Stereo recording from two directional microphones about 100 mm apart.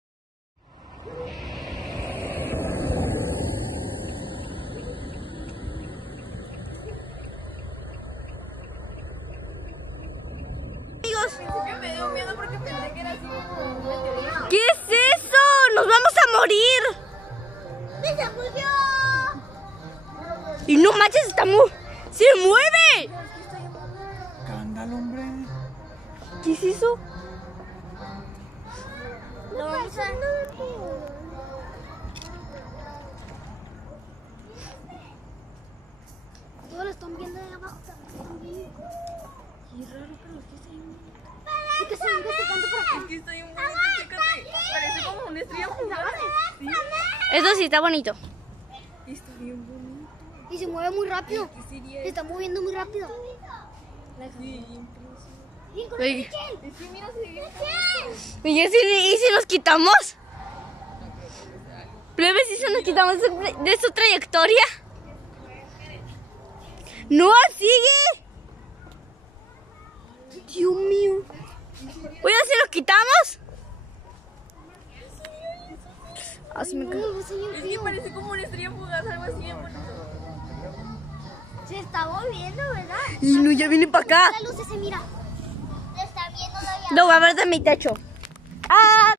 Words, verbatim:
Me dio miedo porque pensé que era así como un meteorito. ¿Qué es eso? ¡Nos vamos a morir! ¡Se murió! Y no manches, está muy... ¡se mueve! ¿Qué anda el hombre? ¿Qué es eso? Lo vamos a... Todos lo están viendo de abajo. Qué raro, pero es que está bien bonito. Es que está bien bonito, chécate. Parece como una estrella fugaz. ¿Sí? Eso sí está bonito. Está bien bonito. Y se mueve muy rápido. Se está moviendo muy rápido. Sí, impresionante. Es que mira, se ve. ¿Y si nos quitamos? Plebes, si nos quitamos de su trayectoria. ¡No, sigue! Dios mío. Oye, ¿si nos quitamos? Ah, sí me cago. Es que parece como una estrella fugaz, algo así bien bonito. Se está moviendo, ¿verdad? Y no, ya viene para acá. La luz se mira. Se está viendo. Lo voy a ver de mi techo. Ah.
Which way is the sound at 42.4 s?
30° right (ahead or behind).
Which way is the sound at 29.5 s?
5° right (ahead or behind).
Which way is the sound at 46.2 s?
20° right (ahead or behind).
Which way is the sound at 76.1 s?
15° left (ahead or behind).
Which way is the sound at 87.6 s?
25° left (ahead or behind).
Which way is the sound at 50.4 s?
5° right (ahead or behind).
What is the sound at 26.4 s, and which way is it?
Music, 10° right (ahead or behind).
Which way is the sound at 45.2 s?
10° left (ahead or behind).